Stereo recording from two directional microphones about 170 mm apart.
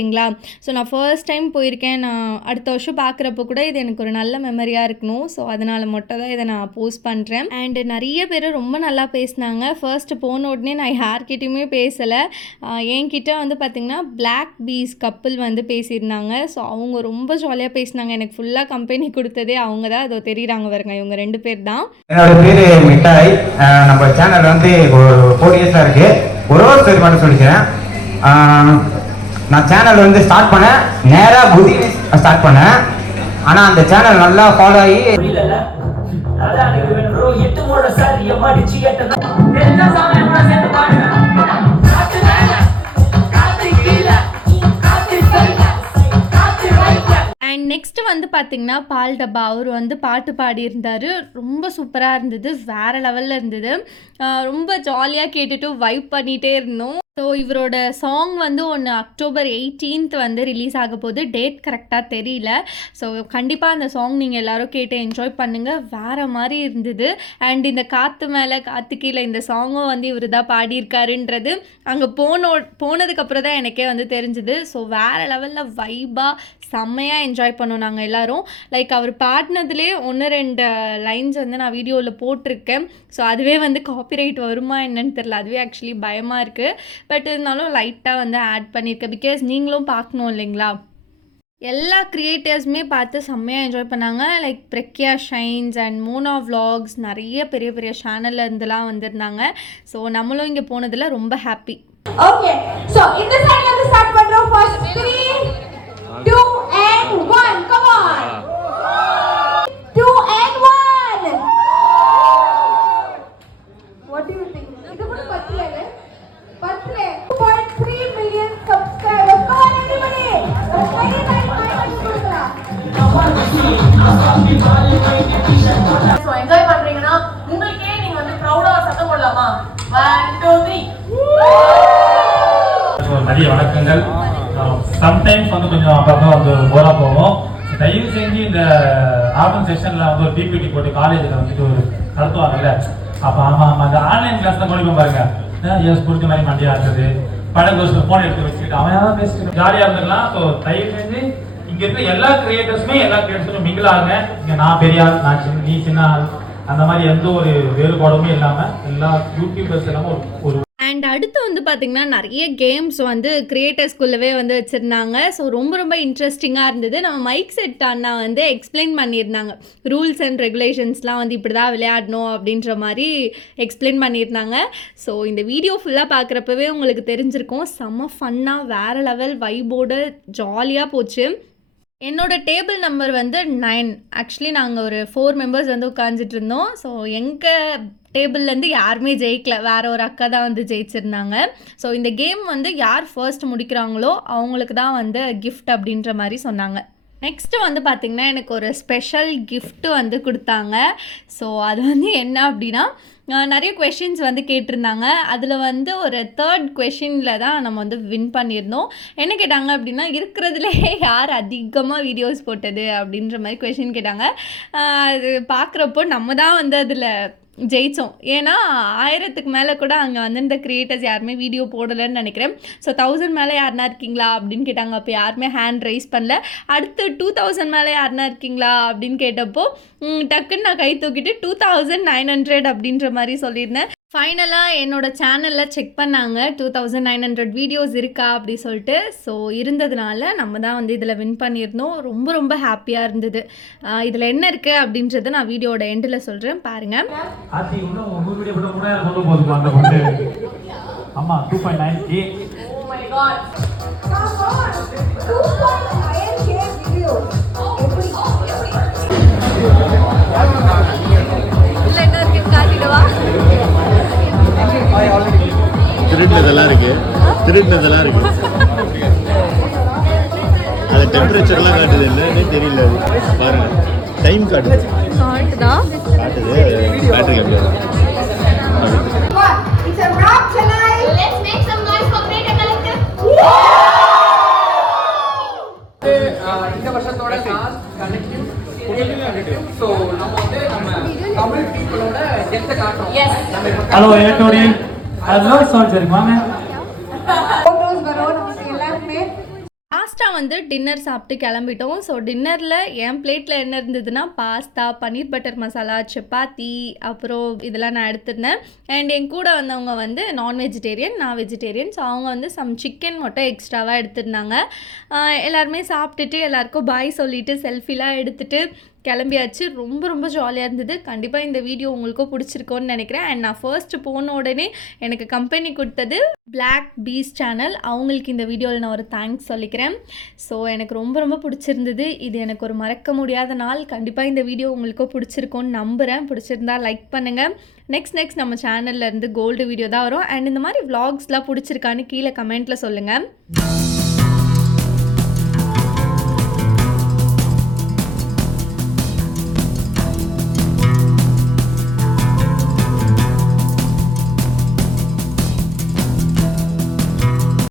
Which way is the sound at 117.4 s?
10° right (ahead or behind).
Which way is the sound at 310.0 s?
45° left (ahead or behind).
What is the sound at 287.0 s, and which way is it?
Speech, 10° right (ahead or behind).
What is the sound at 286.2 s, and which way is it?
Speech, 10° right (ahead or behind).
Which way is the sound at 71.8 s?
50° left (ahead or behind).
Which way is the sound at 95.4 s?
45° left (ahead or behind).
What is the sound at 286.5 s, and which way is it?
A man's voice, 5° left (ahead or behind).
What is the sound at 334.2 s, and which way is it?
A woman's voice, 50° left (ahead or behind).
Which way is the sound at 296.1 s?
10° right (ahead or behind).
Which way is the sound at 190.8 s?
40° left (ahead or behind).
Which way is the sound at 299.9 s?
45° left (ahead or behind).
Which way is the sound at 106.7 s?
5° left (ahead or behind).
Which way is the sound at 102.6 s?
10° right (ahead or behind).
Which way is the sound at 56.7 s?
30° left (ahead or behind).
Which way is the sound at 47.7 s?
40° left (ahead or behind).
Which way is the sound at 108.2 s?
10° right (ahead or behind).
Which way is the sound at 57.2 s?
40° left (ahead or behind).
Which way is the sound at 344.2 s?
Centre (ahead or behind).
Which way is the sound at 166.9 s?
30° left (ahead or behind).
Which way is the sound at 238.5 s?
40° left (ahead or behind).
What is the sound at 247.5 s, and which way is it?
A man's voice, 10° right (ahead or behind).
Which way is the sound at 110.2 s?
10° right (ahead or behind).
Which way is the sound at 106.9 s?
10° right (ahead or behind).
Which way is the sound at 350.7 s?
Centre (ahead or behind).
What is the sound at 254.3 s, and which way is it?
Speech, 5° left (ahead or behind).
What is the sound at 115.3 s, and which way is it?
Music, 10° right (ahead or behind).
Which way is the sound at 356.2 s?
Centre (ahead or behind).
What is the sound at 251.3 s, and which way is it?
A man's voice, 10° right (ahead or behind).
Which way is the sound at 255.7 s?
10° right (ahead or behind).